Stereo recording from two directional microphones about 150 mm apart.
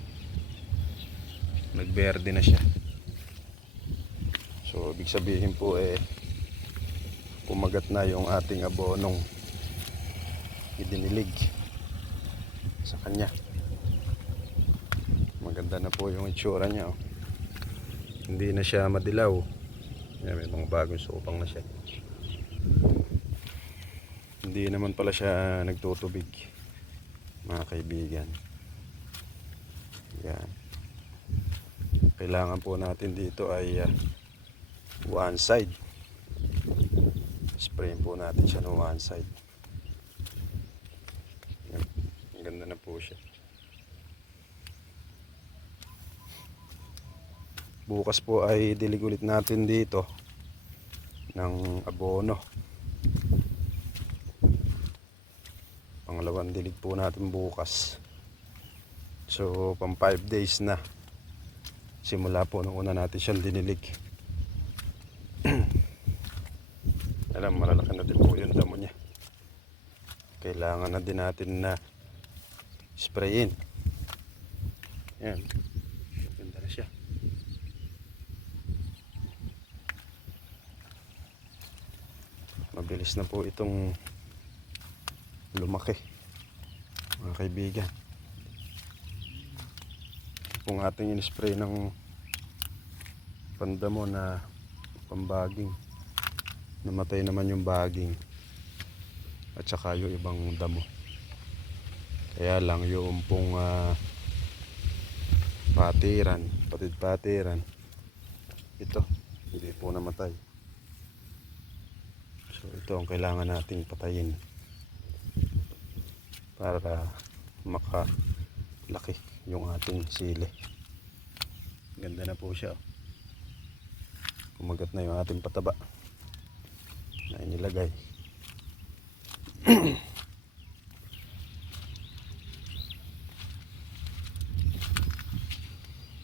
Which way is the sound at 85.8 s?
25° right (ahead or behind).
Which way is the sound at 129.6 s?
25° right (ahead or behind).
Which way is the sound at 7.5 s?
20° right (ahead or behind).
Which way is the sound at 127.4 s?
20° right (ahead or behind).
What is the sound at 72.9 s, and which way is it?
Speech, 20° right (ahead or behind).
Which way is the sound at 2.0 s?
15° right (ahead or behind).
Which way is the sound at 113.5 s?
15° right (ahead or behind).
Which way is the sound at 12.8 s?
30° right (ahead or behind).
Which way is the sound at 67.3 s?
5° right (ahead or behind).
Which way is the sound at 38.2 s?
15° right (ahead or behind).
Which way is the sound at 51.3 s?
15° right (ahead or behind).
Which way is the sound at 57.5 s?
20° right (ahead or behind).